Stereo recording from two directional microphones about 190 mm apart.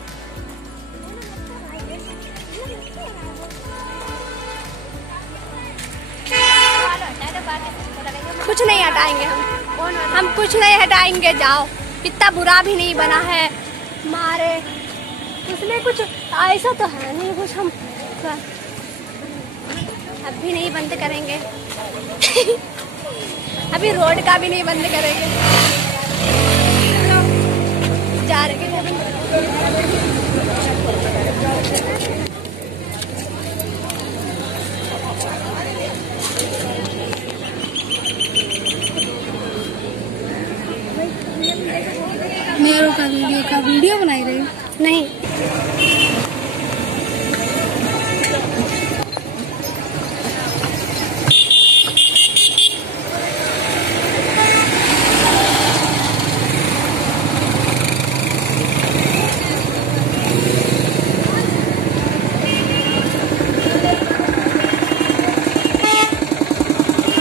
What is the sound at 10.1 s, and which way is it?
Speech, centre (ahead or behind).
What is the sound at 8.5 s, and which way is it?
Speech, 5° right (ahead or behind).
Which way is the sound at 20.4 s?
5° right (ahead or behind).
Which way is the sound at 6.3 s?
45° left (ahead or behind).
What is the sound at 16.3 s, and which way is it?
Speech, centre (ahead or behind).